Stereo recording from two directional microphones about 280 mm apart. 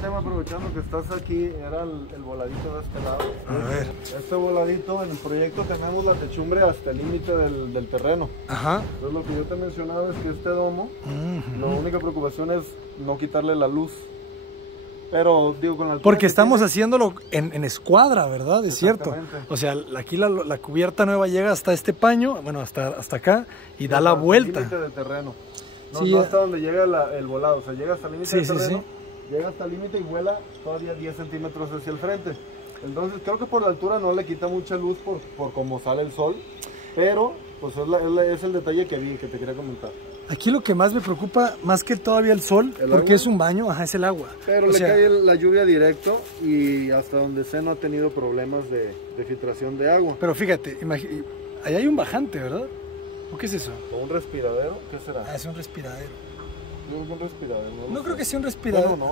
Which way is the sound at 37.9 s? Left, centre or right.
Centre.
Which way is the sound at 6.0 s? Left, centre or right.
Right.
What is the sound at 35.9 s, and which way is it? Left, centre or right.
Speech, centre.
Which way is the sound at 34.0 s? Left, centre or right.
Centre.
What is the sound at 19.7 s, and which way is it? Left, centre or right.
Speech, centre.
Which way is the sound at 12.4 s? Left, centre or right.
Right.